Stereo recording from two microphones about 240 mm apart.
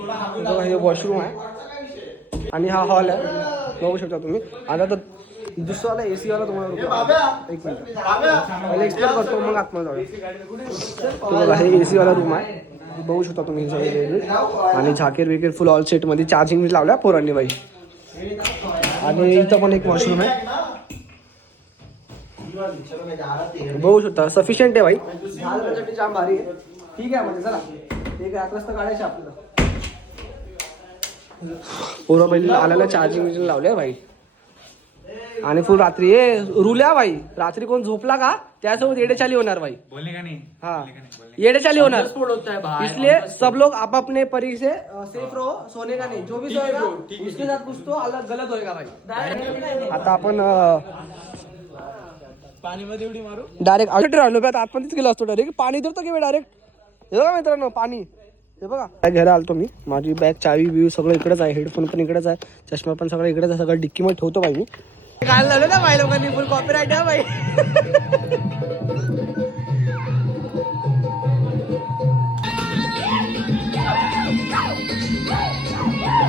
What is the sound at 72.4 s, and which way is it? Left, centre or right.
Music, centre.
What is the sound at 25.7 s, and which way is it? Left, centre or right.
Speech, centre.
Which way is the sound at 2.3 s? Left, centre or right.
Centre.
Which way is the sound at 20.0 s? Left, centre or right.
Centre.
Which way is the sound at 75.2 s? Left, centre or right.
Right.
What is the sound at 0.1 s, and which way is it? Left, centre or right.
Speech, centre.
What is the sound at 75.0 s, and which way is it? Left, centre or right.
Music, centre.